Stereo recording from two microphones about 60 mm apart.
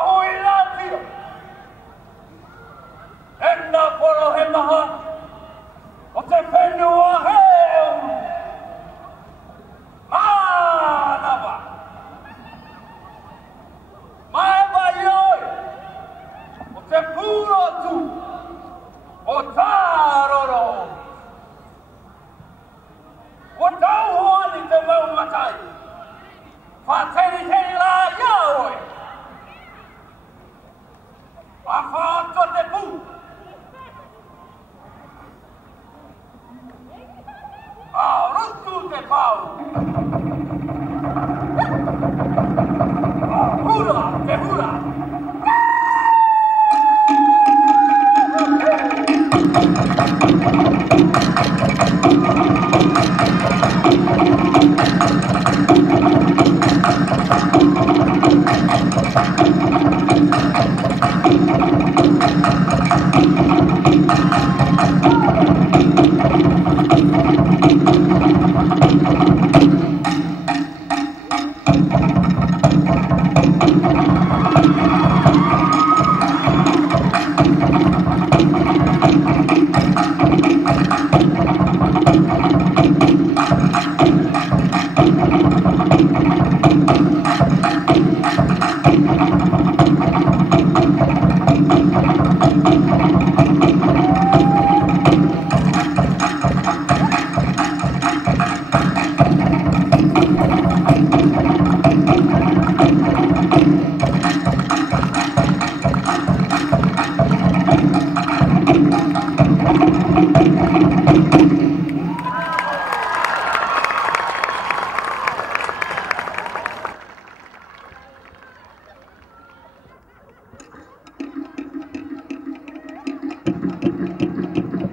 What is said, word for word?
Oh, he loves you. And now follow him the heart. Of the Penua Hail. Manava. Maeva Yoi. Of the Puro Tu. Otaroro. What thou wanted the Momatai. Fateni Tela Yahweh. Afato de Bu. Arutu de Pau. Hula de Hula.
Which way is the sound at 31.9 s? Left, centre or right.
Right.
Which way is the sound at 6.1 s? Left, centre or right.
Right.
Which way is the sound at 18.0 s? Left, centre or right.
Centre.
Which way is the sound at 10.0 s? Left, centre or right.
Right.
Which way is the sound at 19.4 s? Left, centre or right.
Right.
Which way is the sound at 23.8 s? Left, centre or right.
Right.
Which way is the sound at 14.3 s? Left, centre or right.
Right.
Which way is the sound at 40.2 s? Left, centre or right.
Centre.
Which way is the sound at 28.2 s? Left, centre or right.
Right.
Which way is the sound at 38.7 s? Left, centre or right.
Right.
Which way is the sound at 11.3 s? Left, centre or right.
Centre.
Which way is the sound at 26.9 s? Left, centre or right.
Right.